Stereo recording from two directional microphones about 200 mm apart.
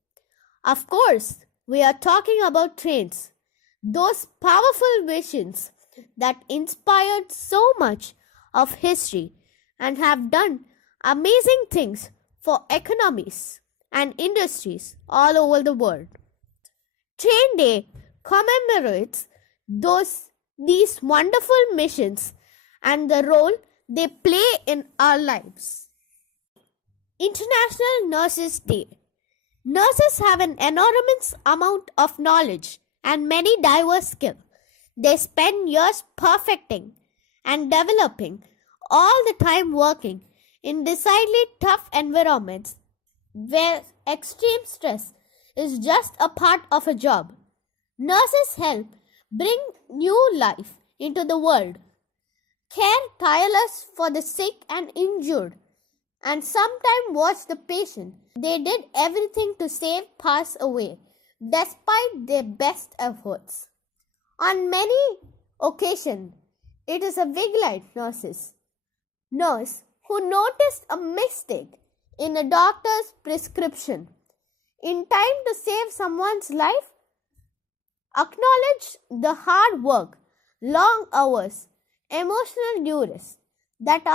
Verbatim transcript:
Of course, we are talking about trains, those powerful machines that inspired so much of history and have done amazing things for economies and industries all over the world. Train Day commemorates those these wonderful missions and the role they play in our lives. International Nurses Day. Nurses have an enormous amount of knowledge and many diverse skills. They spend years perfecting and developing, all the time working in decidedly tough environments where extreme stress is just a part of a job. Nurses help bring new life into the world, care tireless for the sick and injured, and sometimes watch the patient. They did everything to save pass away, despite their best efforts. On many occasions, it is a Vigilant nurses, nurse who noticed a mistake in a doctor's prescription in time to save someone's life, acknowledge the hard work, long hours, emotional duress that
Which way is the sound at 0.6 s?
35° left (ahead or behind).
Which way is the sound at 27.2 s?
25° left (ahead or behind).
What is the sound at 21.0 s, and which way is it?
A woman's voice, 35° left (ahead or behind).